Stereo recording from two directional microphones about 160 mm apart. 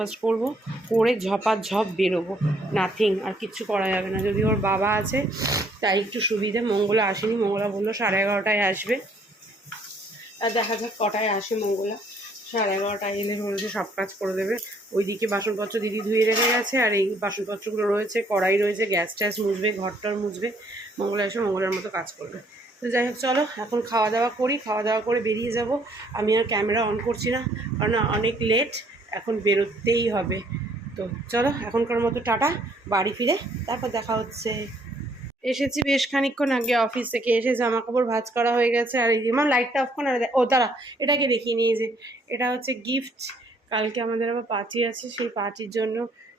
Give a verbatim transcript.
First করবো, করে ঝপা ঝপ বেরোবো, নাথিং, আর কিচ্ছু করা যাবে না। যদি ওর বাবা আছে তাই একটু সুবিধে, মঙ্গলা আসেনি, মঙ্গলা বললো সাড়ে এগারোটায় আসবে, আর দেখা যাক কটায় আসে মঙ্গলা। সাড়ে এগারোটায় এলে বলেছে সব কাজ করে দেবে। ওইদিকে বাসনপত্র দিদি ধুয়ে রেখে গেছে, আর এই বাসনপত্রগুলো রয়েছে, কড়াই রয়েছে, গ্যাস ট্যাস মুছবে, ঘরটার মুছবে, মঙ্গলা এসে মঙ্গলার মতো কাজ করবে। তো যাই হোক চলো এখন খাওয়া দাওয়া করি, খাওয়া দাওয়া করে বেরিয়ে যাব। আমি আর ক্যামেরা অন করছি না, কারণ অনেক লেট, এখন বেরোতেই হবে। তো চলো এখনকার মতো টাটা, বাড়ি ফিরে তারপর দেখা হচ্ছে। এসেছি বেশ খানিকক্ষণ আগে অফিস থেকে, এসে জামা কাপড় ভাঁজ করা হয়ে গেছে। আর এই যে মাম লাইটটা অফ করে, ও তারা এটাকে দেখিয়ে নিয়ে যে এটা হচ্ছে গিফট, কালকে আমাদের আবার পার্টি আছে, সেই পার্টির জন্য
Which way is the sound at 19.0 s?
35° right (ahead or behind).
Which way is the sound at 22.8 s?
15° right (ahead or behind).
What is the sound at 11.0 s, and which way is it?
Speech, 45° left (ahead or behind).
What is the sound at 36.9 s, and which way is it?
A woman's voice, 10° right (ahead or behind).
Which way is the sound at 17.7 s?
10° right (ahead or behind).